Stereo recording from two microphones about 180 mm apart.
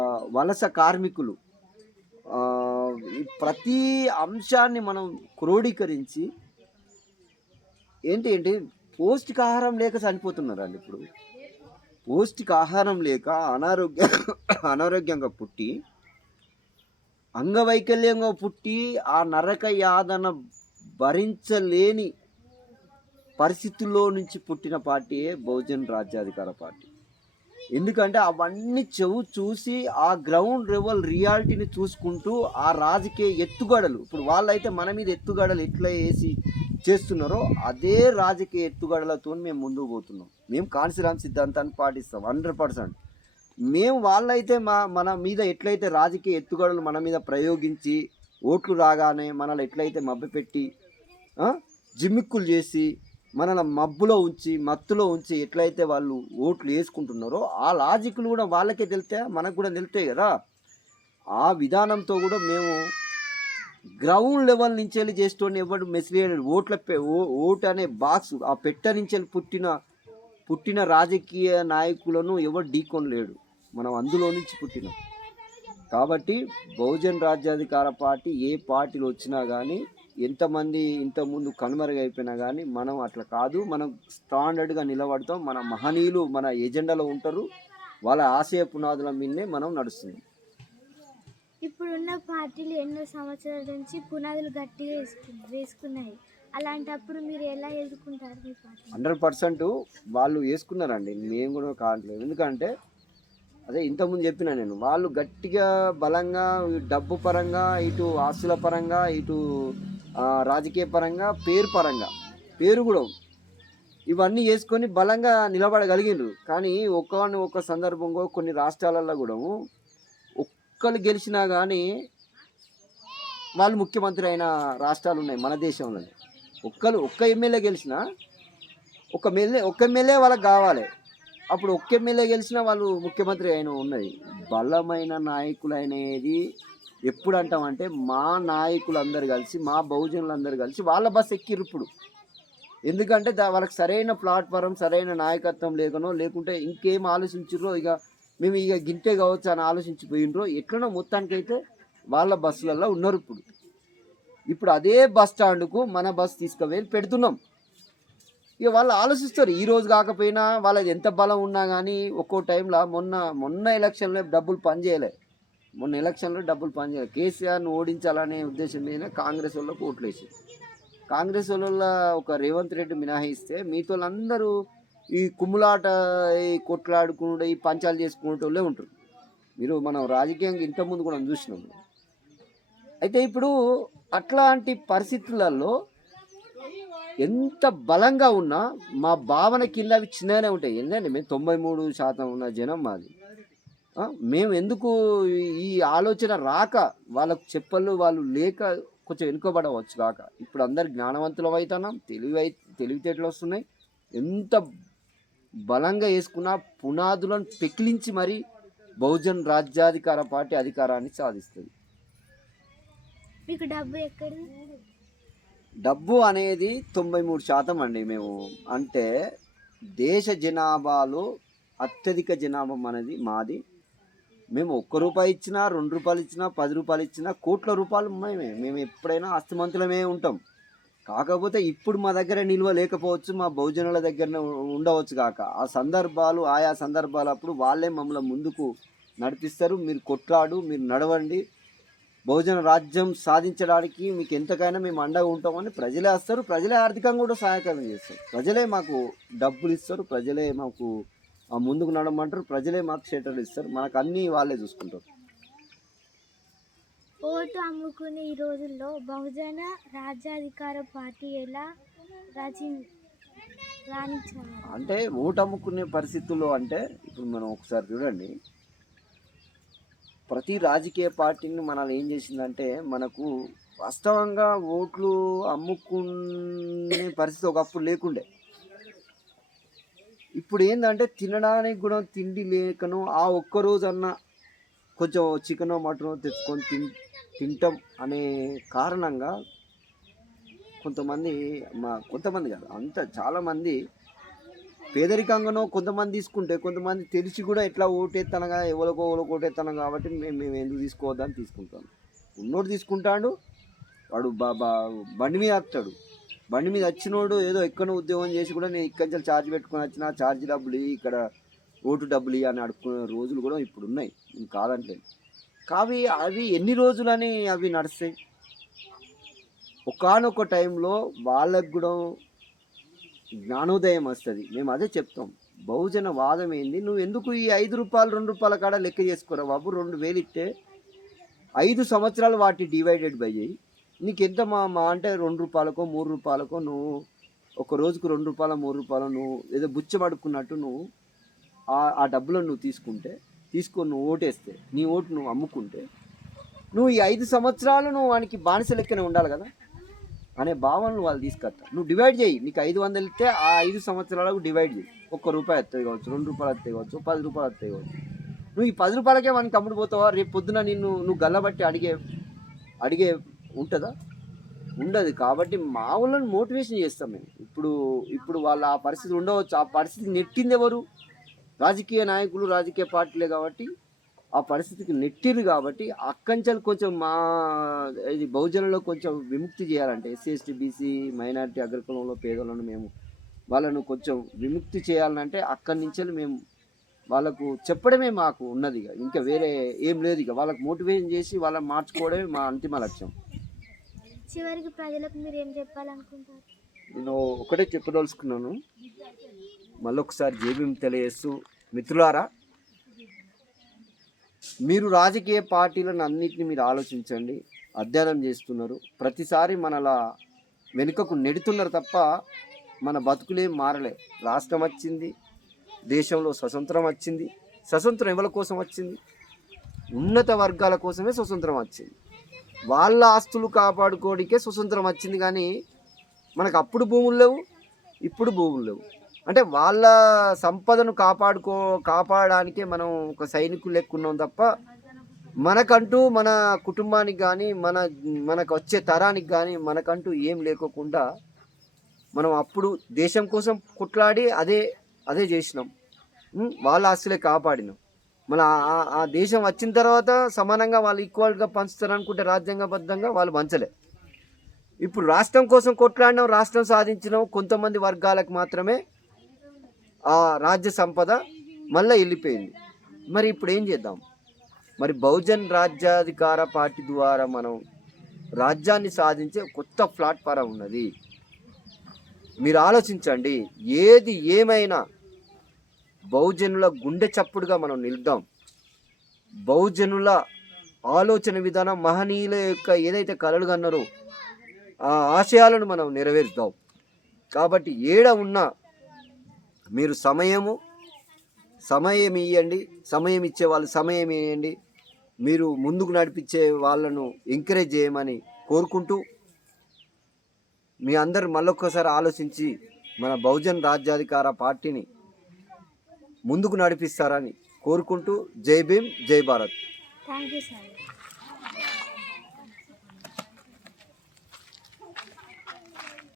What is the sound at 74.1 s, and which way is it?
Speech, 35° left (ahead or behind).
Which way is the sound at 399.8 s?
15° left (ahead or behind).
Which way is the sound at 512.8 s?
5° left (ahead or behind).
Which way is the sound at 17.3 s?
20° left (ahead or behind).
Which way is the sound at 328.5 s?
20° left (ahead or behind).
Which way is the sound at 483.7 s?
35° left (ahead or behind).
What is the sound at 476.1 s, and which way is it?
Speech, 20° left (ahead or behind).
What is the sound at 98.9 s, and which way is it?
Speech, 25° left (ahead or behind).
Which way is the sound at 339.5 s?
20° left (ahead or behind).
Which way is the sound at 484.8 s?
15° left (ahead or behind).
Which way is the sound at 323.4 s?
20° left (ahead or behind).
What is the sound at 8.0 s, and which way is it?
Speech, 20° left (ahead or behind).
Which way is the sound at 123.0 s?
5° right (ahead or behind).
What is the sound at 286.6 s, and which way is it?
A child's voice, 35° left (ahead or behind).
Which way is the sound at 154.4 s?
20° left (ahead or behind).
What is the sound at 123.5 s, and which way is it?
Speech, 20° left (ahead or behind).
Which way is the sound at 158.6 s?
25° left (ahead or behind).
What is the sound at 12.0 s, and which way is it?
Speech, 20° left (ahead or behind).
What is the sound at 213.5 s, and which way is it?
Speech, 15° right (ahead or behind).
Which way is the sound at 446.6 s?
20° left (ahead or behind).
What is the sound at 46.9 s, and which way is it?
Speech, 20° left (ahead or behind).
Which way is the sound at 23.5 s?
20° left (ahead or behind).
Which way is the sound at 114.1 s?
20° left (ahead or behind).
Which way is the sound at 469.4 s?
10° left (ahead or behind).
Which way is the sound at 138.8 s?
30° left (ahead or behind).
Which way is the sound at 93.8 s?
15° right (ahead or behind).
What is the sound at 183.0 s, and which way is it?
Speech, 25° left (ahead or behind).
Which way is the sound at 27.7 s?
25° left (ahead or behind).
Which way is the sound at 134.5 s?
20° left (ahead or behind).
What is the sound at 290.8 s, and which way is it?
Speech, 20° left (ahead or behind).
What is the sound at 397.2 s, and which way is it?
Speech, 30° left (ahead or behind).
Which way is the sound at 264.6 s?
25° left (ahead or behind).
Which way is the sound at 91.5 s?
15° right (ahead or behind).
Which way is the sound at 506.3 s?
15° left (ahead or behind).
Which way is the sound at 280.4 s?
25° left (ahead or behind).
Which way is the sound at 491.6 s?
20° left (ahead or behind).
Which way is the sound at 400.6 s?
10° left (ahead or behind).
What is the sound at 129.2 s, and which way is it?
Speech, 25° left (ahead or behind).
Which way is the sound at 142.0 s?
65° left (ahead or behind).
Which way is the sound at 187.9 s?
20° left (ahead or behind).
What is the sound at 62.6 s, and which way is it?
Cat, 5° right (ahead or behind).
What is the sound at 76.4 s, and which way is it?
Speech, 35° left (ahead or behind).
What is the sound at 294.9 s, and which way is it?
Speech, 20° left (ahead or behind).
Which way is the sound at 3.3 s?
20° left (ahead or behind).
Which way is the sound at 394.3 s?
15° right (ahead or behind).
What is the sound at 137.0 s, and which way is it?
Speech, 20° left (ahead or behind).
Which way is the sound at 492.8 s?
20° left (ahead or behind).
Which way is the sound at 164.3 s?
20° left (ahead or behind).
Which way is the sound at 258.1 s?
15° right (ahead or behind).